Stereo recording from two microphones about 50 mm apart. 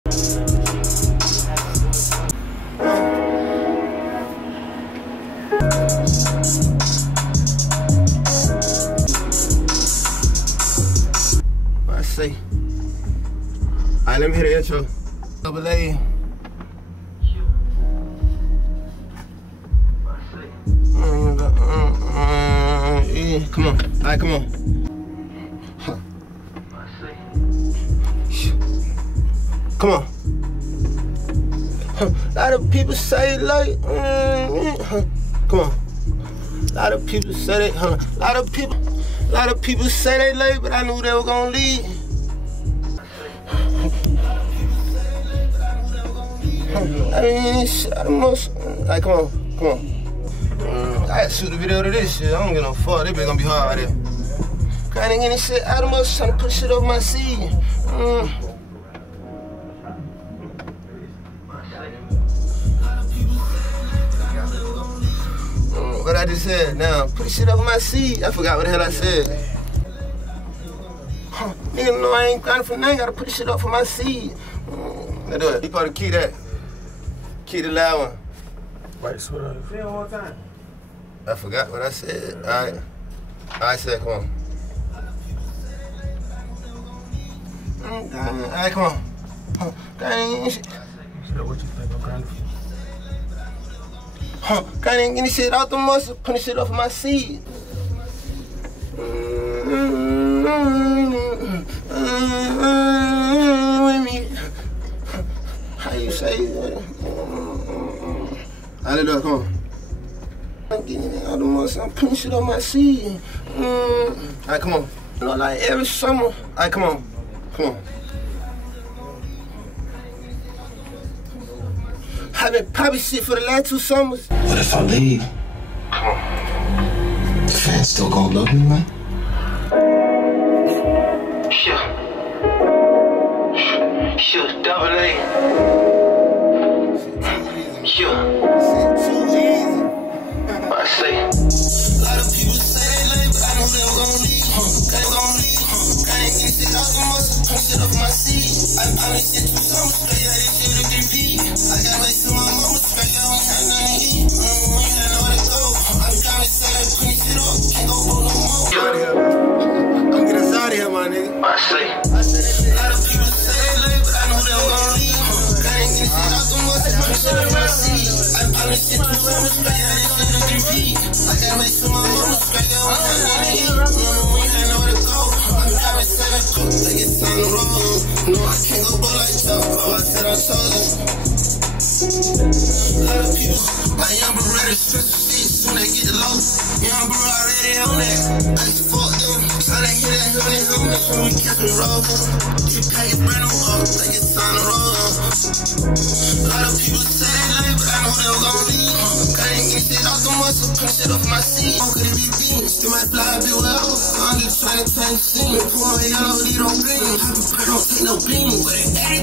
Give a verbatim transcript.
Let's see. All right, let me hit the intro. Double A. Come on. All right, come on. Huh. Come on. Huh. A lot of people say like, mm, huh. Come on. A lot of people say they, huh. A lot of people, a lot of people say they late, but I knew they were gonna leave. Huh. I mean, shit, I must. Like, come on, come on. I shoot the video to this shit. I don't get no fuck. This bitch gonna be hard out there. Kinda getting shit out of us, trying to put shit over my seat. Mm. Mm, what I just said now, put shit over my seat. I forgot what the hell I said. Huh. Nigga know I ain't grinding for nothing. Gotta put shit up for my seat. Mm. Let's do it. You probably key that. Key the loud one. Right, swear on. Say it one more time. I forgot what I said. All right. I said, come on. All right, come on. Huh. Dang, shit. So what you think I'm grinding for? Huh. Kinda getting shit out the muscle, putting shit off of my seat. How you say that? All right, let's come on. I'm getting it out of the muscle. I'm putting shit on my seat. Mm. All right, come on. You know, like every summer. All right, come on. Come on. I've been popping shit for the last two summers. What if I leave? Come on. The fans still gonna love me, man? Sure. Sure, double A. Sure. Too easy. I say. A lot of people say they late, but I know they were gonna leave. They were gonna leave. I ain't get shit out the muscle, put shit off my seat. I, I ain't shit too summer straight, I ain't shit to repeat. I got like to my mama straight, I don't have nothing to eat. I don't even know where to go. I'm trying to say that putting shit up, can't go for no more. Get out of here. I'm getting us out of here, my nigga. I say. I say that shit. A lot of people say they late, but I know they were gonna leave. I ain't get shit out the muscle, put shit off my seat. I, I ain't shit too summer straight, I ain't shit to repeat. I got like to my mama straight, I don't have nothing to eat. I don't even know where to go. I'm trying to say that cook, they get something wrong. No, I can't go but like that. Oh, I said I told them. A lot of people, my young Beretta stress shit soon they get the low. Young bro already on that. I just fuck them. Try to hit that hill and hill when we catch me rolling. You pay your brand new up, they get something wrong. A lot of people say they late, but I know they were gonna leave. I ain't get shit out the muscle, put shit off my seat. Could it be beans? Still might fly a bit well. I'm just trying to change scene. Pour a yellow, lead on green. Don't take no beam with it.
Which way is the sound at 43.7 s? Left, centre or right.
Right.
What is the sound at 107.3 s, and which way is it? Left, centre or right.
Music, centre.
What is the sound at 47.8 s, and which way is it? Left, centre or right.
Speech, right.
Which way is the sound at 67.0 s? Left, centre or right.
Centre.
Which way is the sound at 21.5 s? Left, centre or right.
Centre.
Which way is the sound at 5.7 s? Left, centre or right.
Left.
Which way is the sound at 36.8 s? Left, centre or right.
Centre.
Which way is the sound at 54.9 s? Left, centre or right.
Right.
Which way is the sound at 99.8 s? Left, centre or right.
Centre.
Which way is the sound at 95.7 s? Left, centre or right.
Centre.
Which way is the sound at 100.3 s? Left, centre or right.
Centre.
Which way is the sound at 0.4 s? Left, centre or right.
Right.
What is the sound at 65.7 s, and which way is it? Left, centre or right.
Music, centre.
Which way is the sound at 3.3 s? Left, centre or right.
Right.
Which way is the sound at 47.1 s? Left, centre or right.
Right.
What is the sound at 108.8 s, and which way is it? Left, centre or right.
A man's voice, centre.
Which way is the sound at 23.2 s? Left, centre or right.
Centre.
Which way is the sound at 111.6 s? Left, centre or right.
Centre.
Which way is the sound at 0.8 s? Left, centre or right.
Centre.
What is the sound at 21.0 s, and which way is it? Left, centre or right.
Music, centre.